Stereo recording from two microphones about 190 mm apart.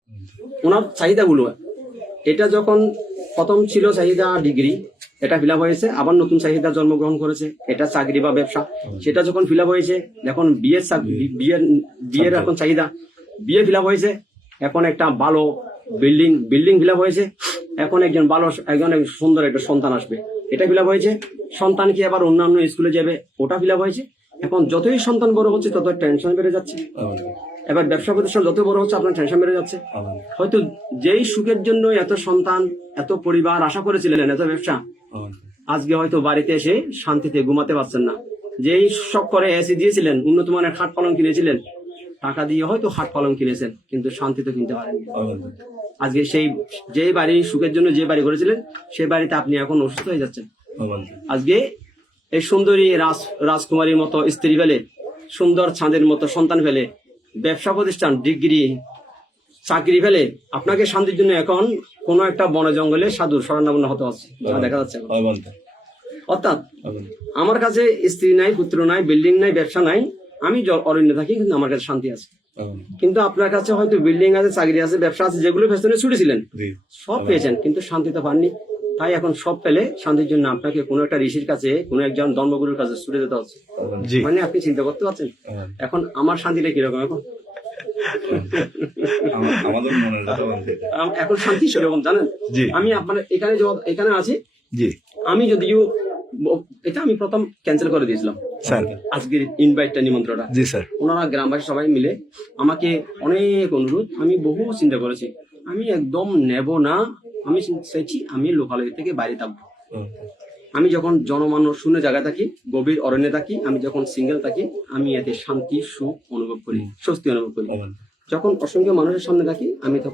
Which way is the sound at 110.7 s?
Centre (ahead or behind).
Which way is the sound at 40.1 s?
5° right (ahead or behind).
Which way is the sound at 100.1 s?
Centre (ahead or behind).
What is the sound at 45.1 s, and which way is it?
A man's voice, 45° right (ahead or behind).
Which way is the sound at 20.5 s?
10° right (ahead or behind).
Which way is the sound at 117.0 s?
5° right (ahead or behind).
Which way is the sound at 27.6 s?
10° right (ahead or behind).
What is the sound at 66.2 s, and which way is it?
Speech, centre (ahead or behind).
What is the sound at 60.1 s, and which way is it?
Speech, centre (ahead or behind).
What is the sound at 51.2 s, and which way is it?
A man's voice, centre (ahead or behind).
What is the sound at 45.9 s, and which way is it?
Speech, 5° right (ahead or behind).